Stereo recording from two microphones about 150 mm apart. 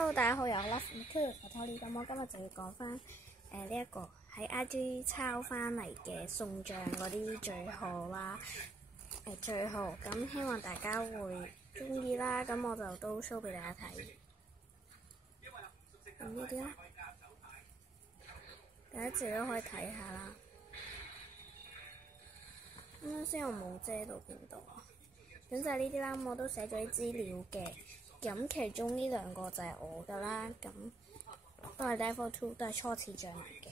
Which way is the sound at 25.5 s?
5° left (ahead or behind).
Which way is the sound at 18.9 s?
10° left (ahead or behind).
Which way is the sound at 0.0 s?
10° left (ahead or behind).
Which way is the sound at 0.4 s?
30° left (ahead or behind).